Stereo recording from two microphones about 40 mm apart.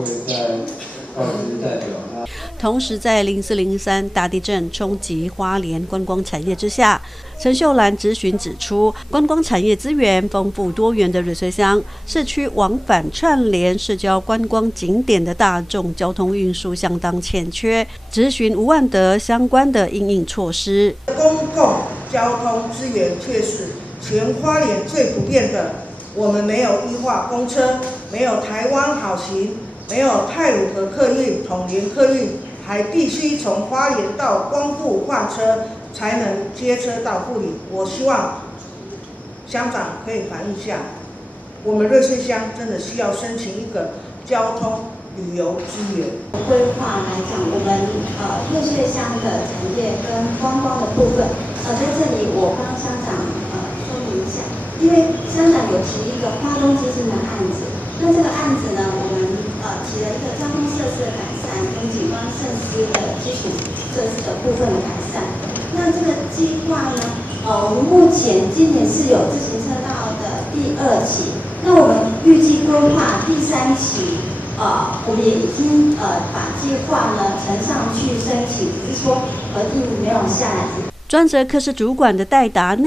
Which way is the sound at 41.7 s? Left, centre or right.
Centre.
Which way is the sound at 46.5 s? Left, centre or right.
Left.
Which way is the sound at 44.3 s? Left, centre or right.
Centre.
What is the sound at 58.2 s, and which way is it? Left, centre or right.
A woman's voice, left.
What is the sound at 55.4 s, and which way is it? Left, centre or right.
A woman's voice, left.